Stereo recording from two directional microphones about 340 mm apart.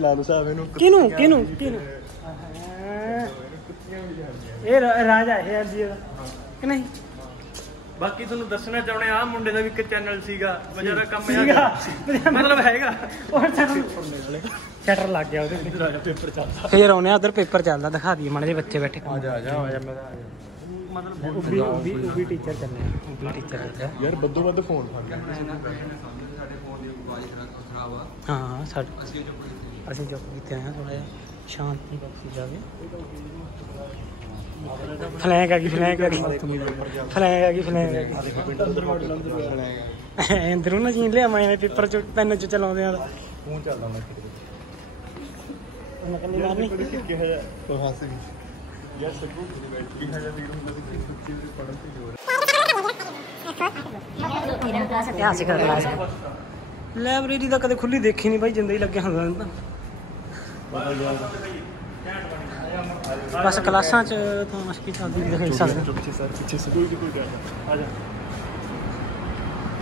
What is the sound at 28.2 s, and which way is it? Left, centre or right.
A man's voice, centre.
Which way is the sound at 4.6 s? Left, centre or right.
Centre.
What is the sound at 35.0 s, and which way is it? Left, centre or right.
A man's voice, centre.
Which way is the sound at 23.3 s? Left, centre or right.
Centre.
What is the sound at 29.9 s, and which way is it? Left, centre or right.
Speech, centre.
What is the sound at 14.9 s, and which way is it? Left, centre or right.
Speech, centre.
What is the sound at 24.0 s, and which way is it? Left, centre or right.
Speech, centre.